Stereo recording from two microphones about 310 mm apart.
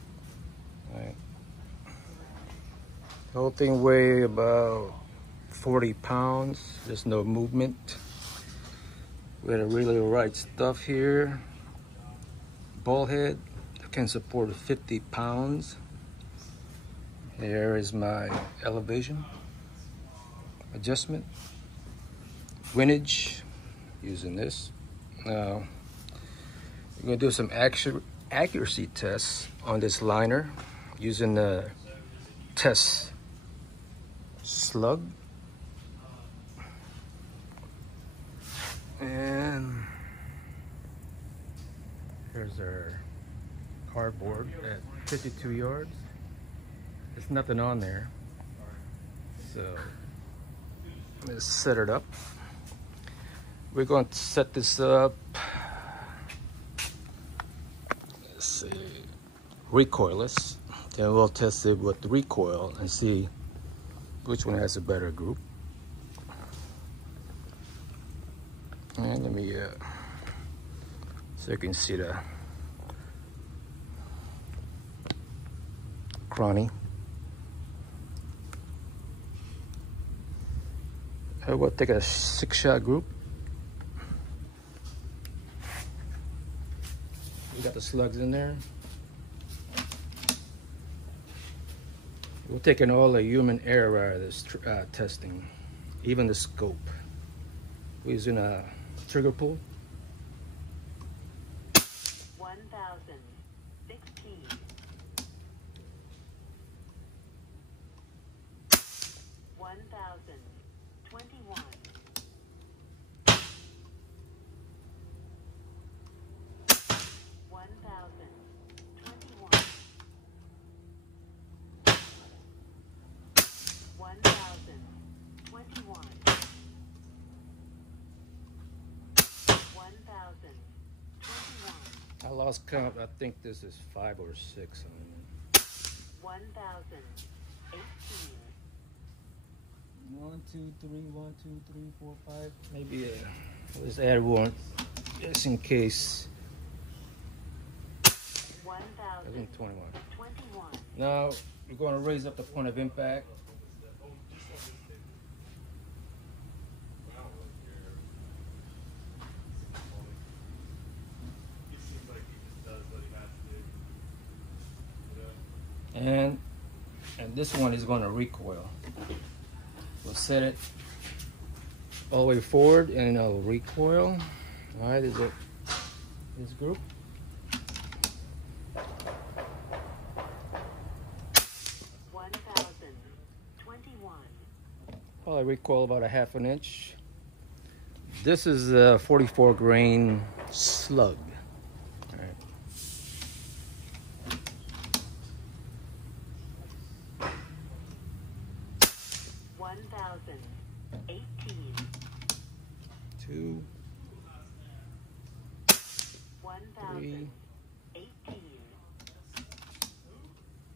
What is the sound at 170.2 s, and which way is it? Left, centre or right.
Speech, centre.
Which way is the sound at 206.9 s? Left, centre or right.
Right.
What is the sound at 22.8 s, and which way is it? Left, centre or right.
Speech, centre.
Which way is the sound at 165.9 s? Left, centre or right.
Right.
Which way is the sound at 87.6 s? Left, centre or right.
Right.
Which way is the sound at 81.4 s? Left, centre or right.
Centre.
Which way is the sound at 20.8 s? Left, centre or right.
Centre.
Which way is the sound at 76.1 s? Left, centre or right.
Centre.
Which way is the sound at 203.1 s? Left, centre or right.
Right.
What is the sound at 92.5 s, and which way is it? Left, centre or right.
Speech, right.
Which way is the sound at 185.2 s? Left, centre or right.
Right.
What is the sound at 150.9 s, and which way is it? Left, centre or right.
Speech, right.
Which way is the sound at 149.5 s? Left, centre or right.
Right.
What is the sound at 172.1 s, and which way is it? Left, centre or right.
Speech, right.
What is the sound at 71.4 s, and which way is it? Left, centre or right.
Speech, centre.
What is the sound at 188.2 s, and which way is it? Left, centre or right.
Speech, right.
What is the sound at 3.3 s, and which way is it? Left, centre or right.
Speech, centre.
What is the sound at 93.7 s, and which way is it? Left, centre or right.
Speech, right.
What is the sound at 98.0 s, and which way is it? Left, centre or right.
Speech, right.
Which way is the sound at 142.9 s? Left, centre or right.
Right.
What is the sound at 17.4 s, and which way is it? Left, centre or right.
Speech, centre.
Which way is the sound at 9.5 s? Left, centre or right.
Centre.